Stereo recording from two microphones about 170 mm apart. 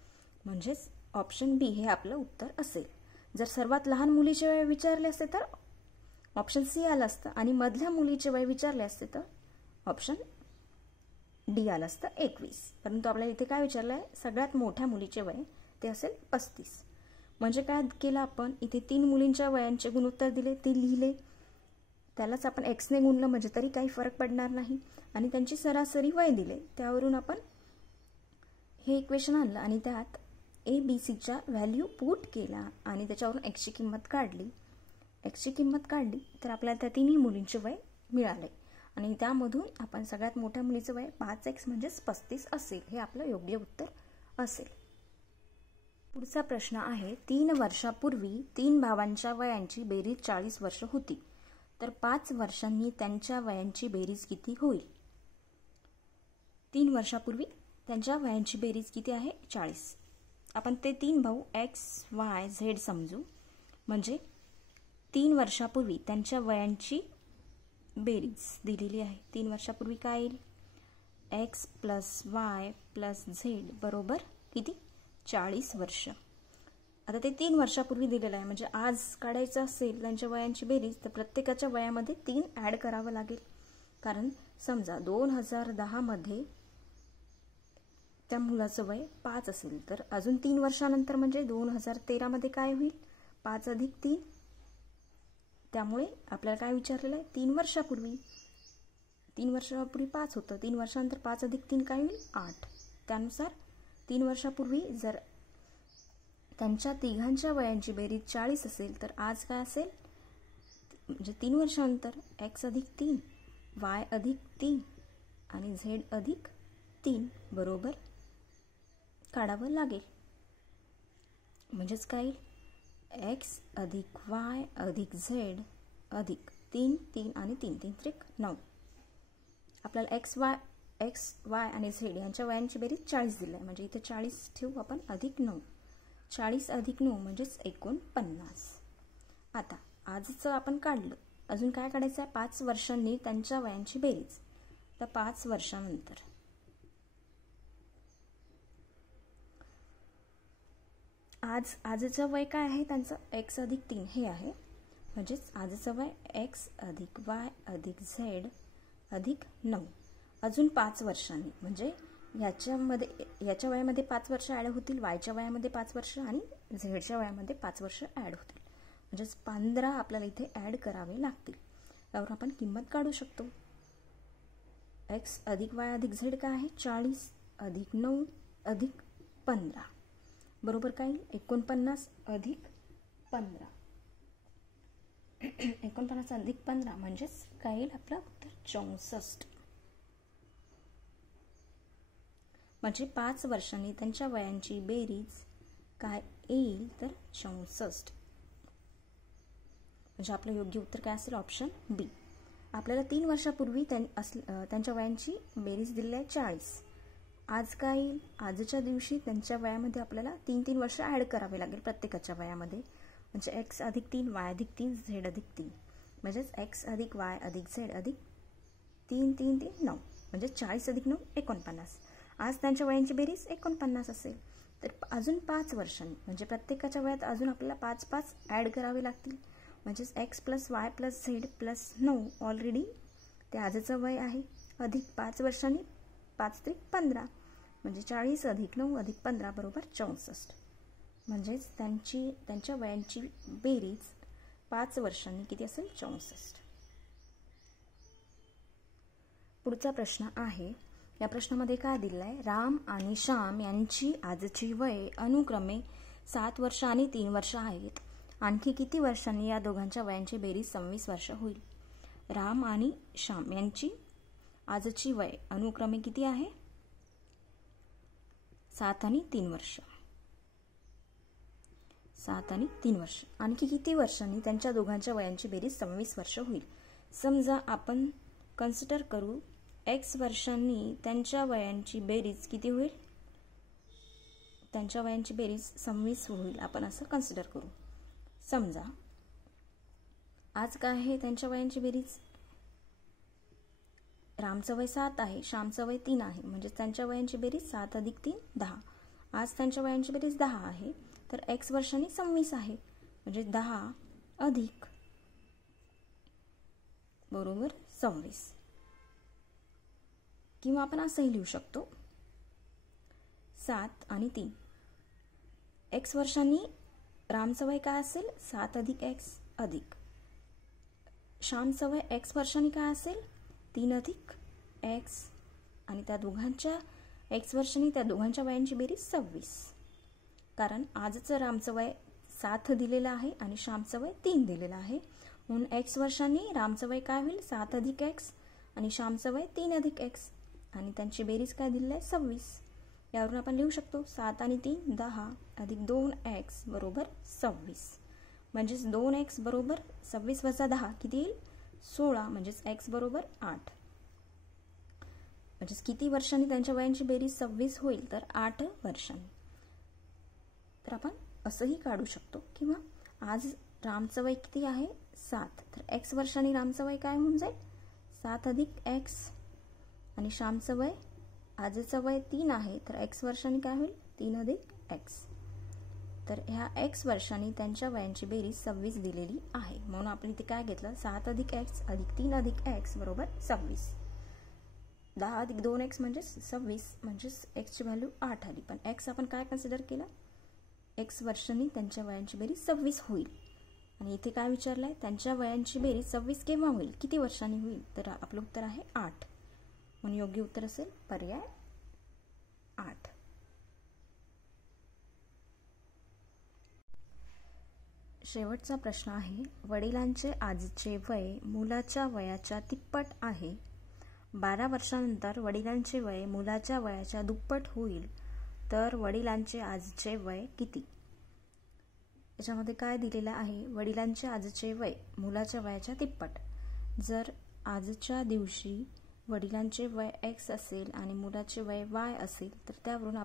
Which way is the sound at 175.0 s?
25° left (ahead or behind).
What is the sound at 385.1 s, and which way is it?
A woman's voice, 20° left (ahead or behind).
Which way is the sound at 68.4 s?
40° left (ahead or behind).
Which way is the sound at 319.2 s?
30° left (ahead or behind).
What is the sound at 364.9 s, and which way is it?
A woman's voice, 25° left (ahead or behind).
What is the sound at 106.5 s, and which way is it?
Speech, 20° left (ahead or behind).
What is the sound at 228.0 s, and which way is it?
A woman's voice, 15° left (ahead or behind).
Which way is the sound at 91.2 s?
20° left (ahead or behind).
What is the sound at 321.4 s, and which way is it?
A woman's voice, 30° left (ahead or behind).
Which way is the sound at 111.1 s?
30° left (ahead or behind).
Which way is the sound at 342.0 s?
25° left (ahead or behind).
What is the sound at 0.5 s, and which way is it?
A woman's voice, 35° left (ahead or behind).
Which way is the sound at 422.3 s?
20° left (ahead or behind).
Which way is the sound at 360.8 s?
25° left (ahead or behind).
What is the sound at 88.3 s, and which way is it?
A woman's voice, 30° left (ahead or behind).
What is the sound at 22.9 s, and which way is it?
Speech, 20° left (ahead or behind).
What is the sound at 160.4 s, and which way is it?
A woman's voice, 30° left (ahead or behind).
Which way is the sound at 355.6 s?
30° left (ahead or behind).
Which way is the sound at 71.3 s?
30° left (ahead or behind).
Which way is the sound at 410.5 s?
20° left (ahead or behind).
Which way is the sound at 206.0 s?
20° left (ahead or behind).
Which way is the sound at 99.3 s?
30° left (ahead or behind).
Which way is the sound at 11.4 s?
20° left (ahead or behind).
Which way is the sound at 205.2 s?
20° left (ahead or behind).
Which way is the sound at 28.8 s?
25° left (ahead or behind).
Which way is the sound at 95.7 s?
25° left (ahead or behind).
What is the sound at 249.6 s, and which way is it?
A woman's voice, 10° left (ahead or behind).